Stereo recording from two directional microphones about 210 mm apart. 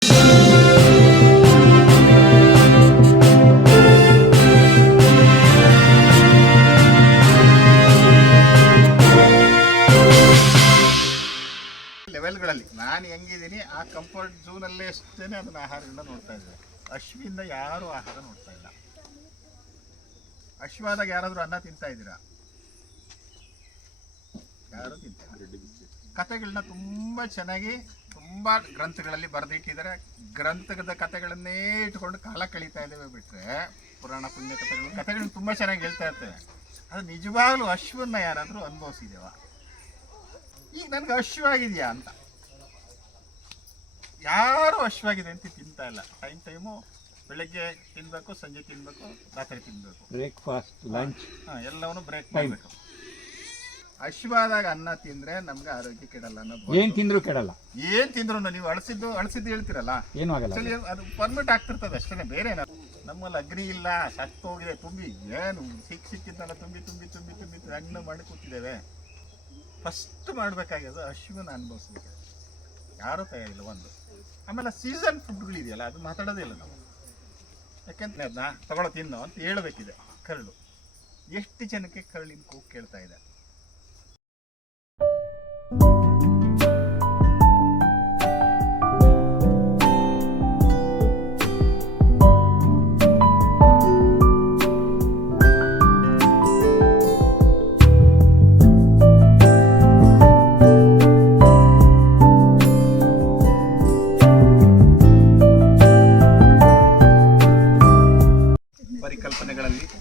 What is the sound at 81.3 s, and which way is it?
Speech, 15° left (ahead or behind).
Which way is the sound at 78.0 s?
15° left (ahead or behind).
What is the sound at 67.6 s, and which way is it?
Speech, 15° left (ahead or behind).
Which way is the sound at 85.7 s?
Centre (ahead or behind).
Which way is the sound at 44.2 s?
10° left (ahead or behind).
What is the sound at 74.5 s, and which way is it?
Speech, 15° left (ahead or behind).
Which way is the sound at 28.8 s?
15° left (ahead or behind).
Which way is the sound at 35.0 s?
10° left (ahead or behind).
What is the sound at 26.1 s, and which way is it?
Speech, 15° left (ahead or behind).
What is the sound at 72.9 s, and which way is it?
Speech, 10° left (ahead or behind).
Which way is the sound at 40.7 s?
20° left (ahead or behind).